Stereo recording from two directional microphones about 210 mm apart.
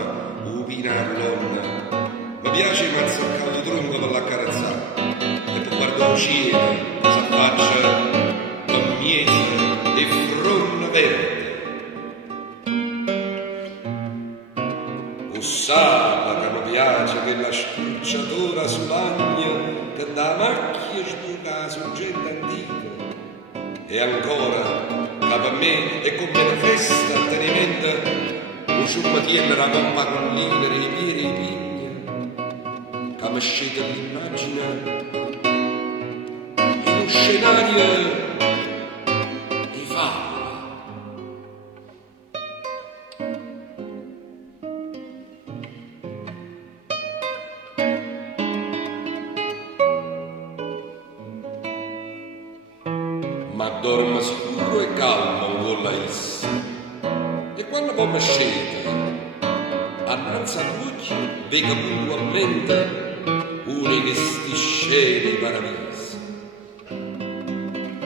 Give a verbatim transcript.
Upina donna, mi piace mazzo il caldo tronco per l'accarezzare, e poi guardo il cielo, si affaccia bammiese e fronno verde. O sabato mi piace quella scurciatura sull'agna che da macchia sbuca sul gente antica, e ancora capo a me è come una festa a tenimento un sciummatiello la pompa con l'ingere i piedi e i pigni che mi scende l'immagine in uno scenario di favola. Ma dormo sicuro e calmo con la essa, e quando poi mi scende annanzi a tutti vedo puntualmente una di queste scene di paradiso.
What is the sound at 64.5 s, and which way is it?
Music, 25° left (ahead or behind).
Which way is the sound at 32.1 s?
30° right (ahead or behind).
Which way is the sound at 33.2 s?
25° left (ahead or behind).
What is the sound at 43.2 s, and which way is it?
Music, 30° right (ahead or behind).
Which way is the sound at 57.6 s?
25° left (ahead or behind).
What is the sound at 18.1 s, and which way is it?
A man's voice, 30° left (ahead or behind).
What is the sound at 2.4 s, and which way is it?
A man's voice, 35° left (ahead or behind).